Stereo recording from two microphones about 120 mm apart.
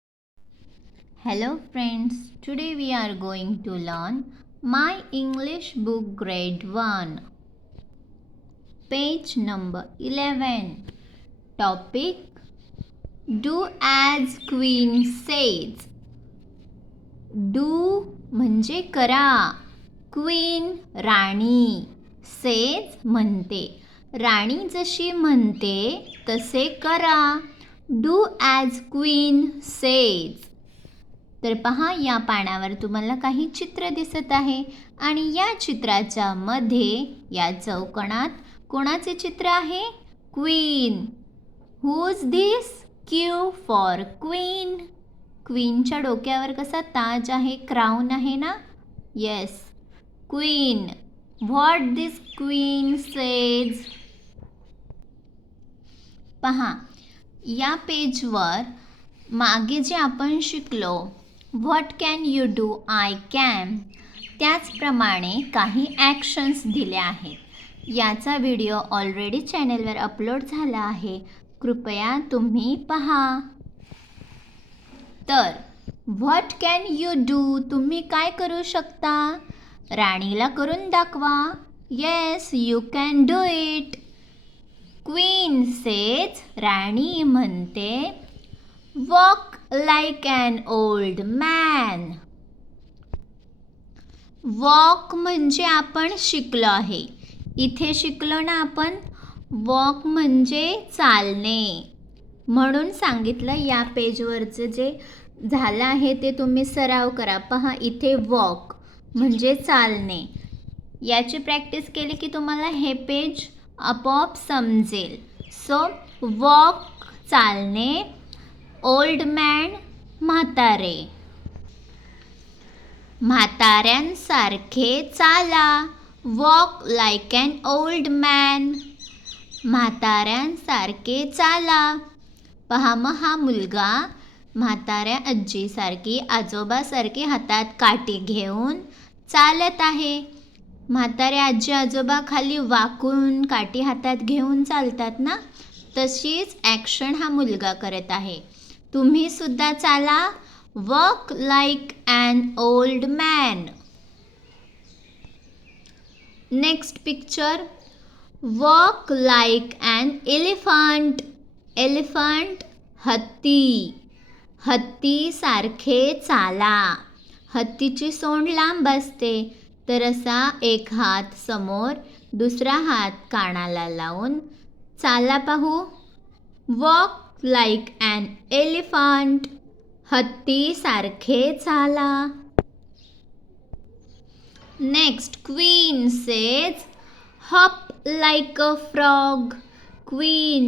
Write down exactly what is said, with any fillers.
Hello friends, today we are going to learn My English Book Grade one. Page number eleven. Topic: Do as Queen says. Do म्हणजे करा, Queen राणी, says म्हणते, राणी जशी म्हणते तसे करा. Do as Queen says. तर पहा, या पानावर तुम्हाला काही चित्र दिसत आहे आणि या चित्राच्या मध्ये या चौकोनात कोणाचे चित्र आहे? Queen. Who's this? Q for Queen. क्वीनच्या डोक्यावर कसा ताज आहे, क्राउन आहे ना? Yes, queen. What this queen says. पहा, या पेजवर मागे जे आपण शिकलो, What can you do? I can. त्याचप्रमाणे काही ॲक्शन्स दिल्या आहेत. याचा व्हिडिओ ऑलरेडी चॅनलवर अपलोड झाला आहे, कृपया तुम्ही पहा. तर What can you do? तुम्ही काय करू शकता? राणीला करून दाखवा. Yes, you can do it. Queen says, राणी म्हणते, Walk like an old man. Walk म्हणजे आपण शिकलो आहे. इथे शिकलो ना आपण. Walk म्हणजे चालणे. म्हणून सांगितलं या पेजवरचं जे झालं आहे ते तुम्ही सराव करा. पहा, इथे वॉक म्हणजे चालणे. याची प्रॅक्टिस केली की तुम्हाला हे पेज आपोआप समजेल. सो वॉक चालणे, ओल्ड मॅन म्हातारे, म्हाताऱ्यांसारखे चाला. Walk like and old man, म्हाताऱ्यांसारखे चाला. पहा, मग हा मुलगा म्हाताऱ्या आजीसारखी, आजोबासारखी हातात काठी घेऊन चालत आहे. म्हाताऱ्या आजी आजोबा खाली वाकून काठी हातात घेऊन चालतात ना, तशीच ॲक्शन हा मुलगा करत आहे. तुम्ही सुद्धा चाला. Walk like and old man. Next picture, walk like and elephant. Elephant हत्ती, हत्तीसारखे चाला. हत्तीची सोंड लांब असते, तर असा एक हात समोर, दुसरा हात कानाला लावून चाला. पाहू, वॉक लाईक ॲन एलिफंट. हत्तीसारखे चाला. Next, queen says, hop like a frog. Queen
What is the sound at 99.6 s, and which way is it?
A woman's voice, 5° right (ahead or behind).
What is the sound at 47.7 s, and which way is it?
A woman's voice, centre (ahead or behind).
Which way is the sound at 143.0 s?
Centre (ahead or behind).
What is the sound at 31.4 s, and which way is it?
A woman's voice, centre (ahead or behind).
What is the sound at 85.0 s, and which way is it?
A woman's voice, 5° right (ahead or behind).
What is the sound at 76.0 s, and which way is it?
A woman's voice, 10° left (ahead or behind).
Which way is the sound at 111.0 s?
10° right (ahead or behind).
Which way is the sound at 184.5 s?
Centre (ahead or behind).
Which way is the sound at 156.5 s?
Centre (ahead or behind).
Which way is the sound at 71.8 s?
5° right (ahead or behind).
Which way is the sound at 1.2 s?
5° right (ahead or behind).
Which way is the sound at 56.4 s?
Centre (ahead or behind).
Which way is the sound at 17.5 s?
Centre (ahead or behind).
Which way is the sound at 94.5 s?
5° left (ahead or behind).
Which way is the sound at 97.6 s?
15° right (ahead or behind).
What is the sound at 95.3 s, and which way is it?
A woman's voice, 5° left (ahead or behind).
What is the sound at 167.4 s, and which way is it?
A woman's voice, centre (ahead or behind).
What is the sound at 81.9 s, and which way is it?
A woman's voice, centre (ahead or behind).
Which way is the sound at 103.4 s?
25° right (ahead or behind).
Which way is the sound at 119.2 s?
5° right (ahead or behind).